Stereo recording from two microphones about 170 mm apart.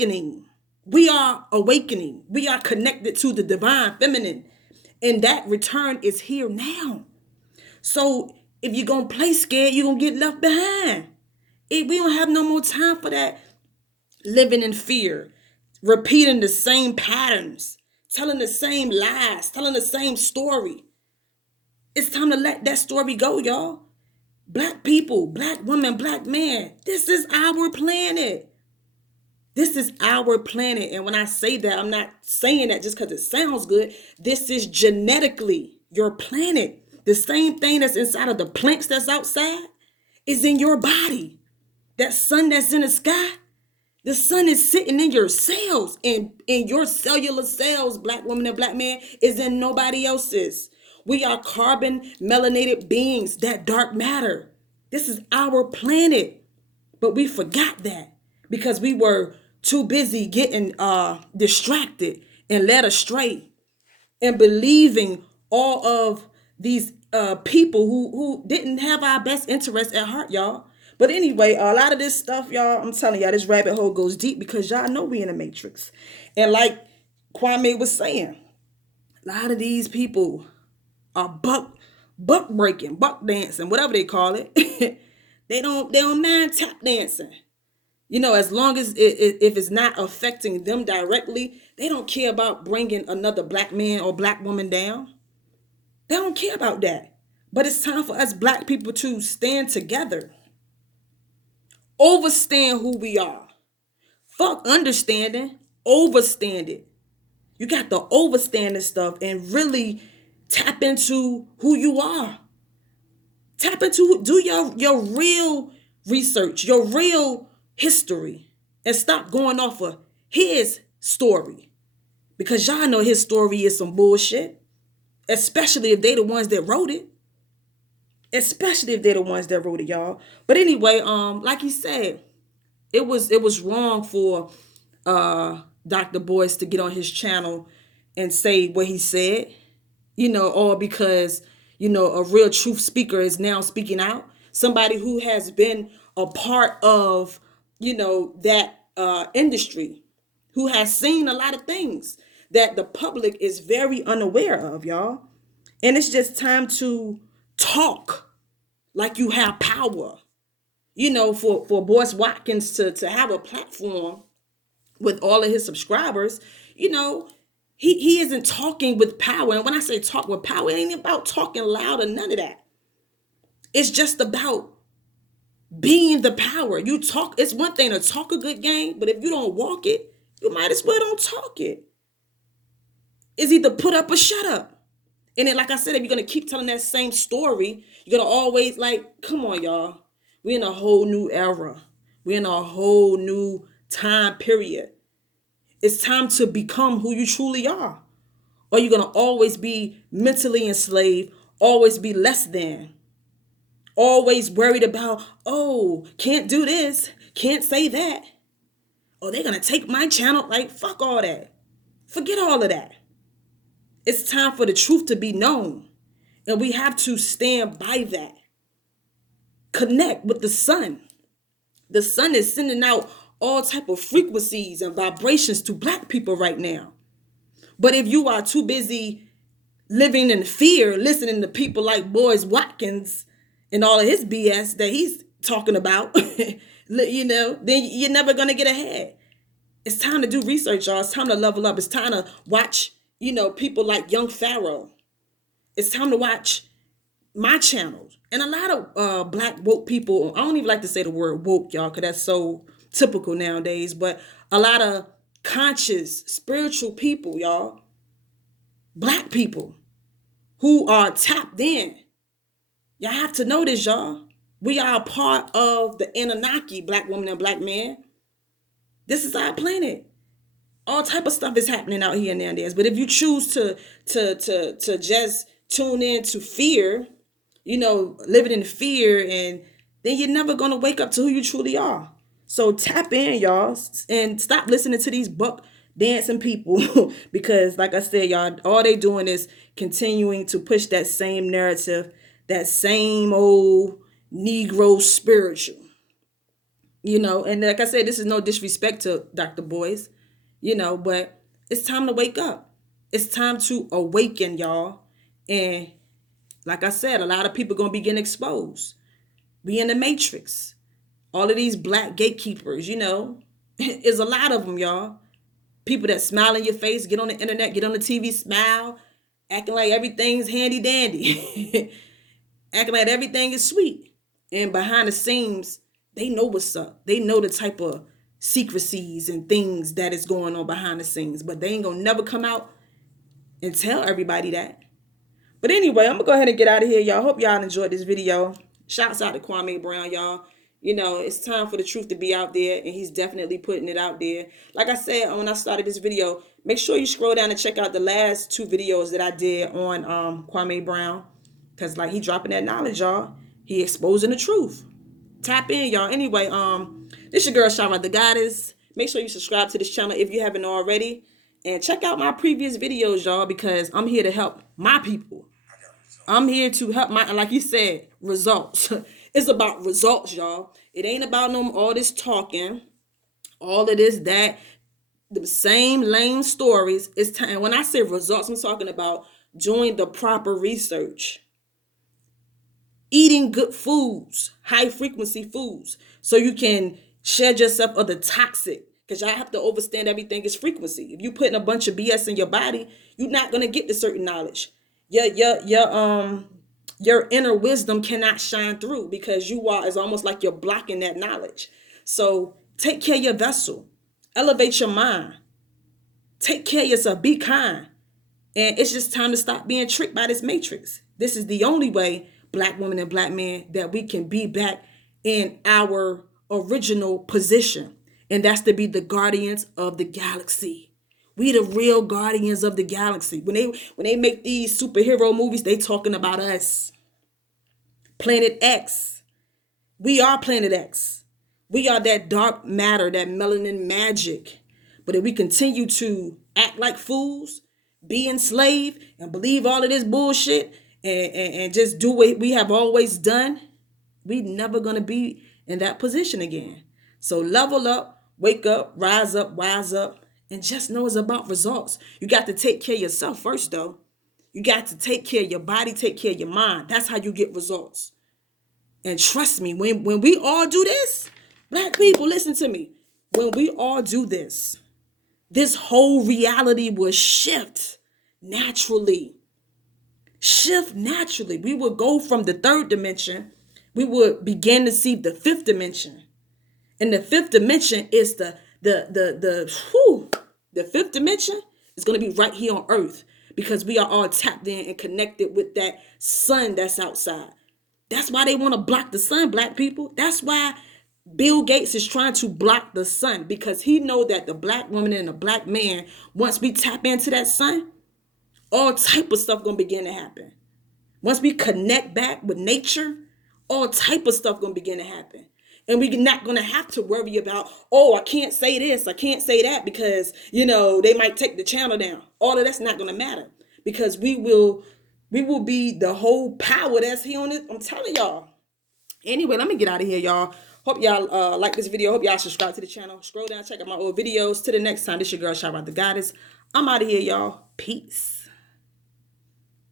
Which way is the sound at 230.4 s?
40° right (ahead or behind).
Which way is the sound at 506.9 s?
45° right (ahead or behind).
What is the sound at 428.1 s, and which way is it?
Speech, 35° right (ahead or behind).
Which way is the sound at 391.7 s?
40° right (ahead or behind).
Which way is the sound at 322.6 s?
40° right (ahead or behind).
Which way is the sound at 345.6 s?
45° right (ahead or behind).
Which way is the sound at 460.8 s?
35° right (ahead or behind).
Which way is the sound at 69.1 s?
40° right (ahead or behind).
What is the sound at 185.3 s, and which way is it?
Speech, 40° right (ahead or behind).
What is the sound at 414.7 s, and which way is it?
Speech, 40° right (ahead or behind).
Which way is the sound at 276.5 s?
35° right (ahead or behind).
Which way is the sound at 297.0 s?
35° right (ahead or behind).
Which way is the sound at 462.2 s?
35° right (ahead or behind).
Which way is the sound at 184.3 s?
40° right (ahead or behind).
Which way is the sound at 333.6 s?
40° right (ahead or behind).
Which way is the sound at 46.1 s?
40° right (ahead or behind).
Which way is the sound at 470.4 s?
35° right (ahead or behind).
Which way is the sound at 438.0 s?
40° right (ahead or behind).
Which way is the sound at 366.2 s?
45° right (ahead or behind).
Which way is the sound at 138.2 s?
35° right (ahead or behind).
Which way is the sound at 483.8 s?
40° right (ahead or behind).